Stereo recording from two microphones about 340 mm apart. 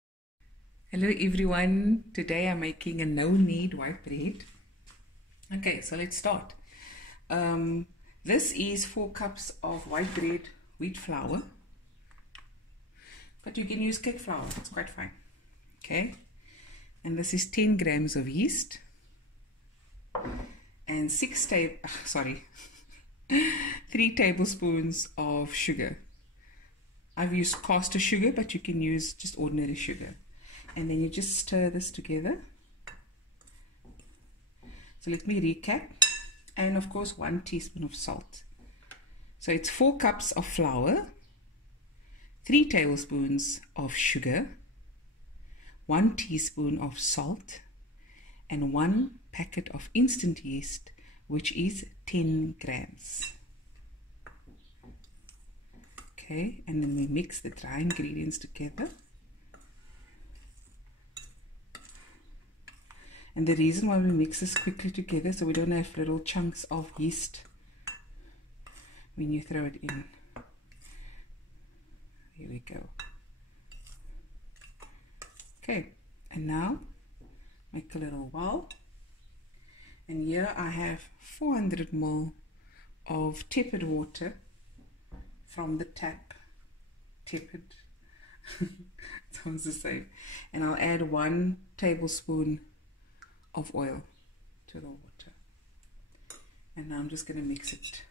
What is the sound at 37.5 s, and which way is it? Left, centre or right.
Speech, left.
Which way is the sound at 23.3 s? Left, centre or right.
Left.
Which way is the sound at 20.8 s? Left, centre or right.
Left.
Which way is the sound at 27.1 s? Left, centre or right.
Left.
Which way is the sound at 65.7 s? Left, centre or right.
Centre.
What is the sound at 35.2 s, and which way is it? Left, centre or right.
Speech, centre.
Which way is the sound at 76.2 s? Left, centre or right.
Left.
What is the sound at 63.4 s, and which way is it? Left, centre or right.
Speech, centre.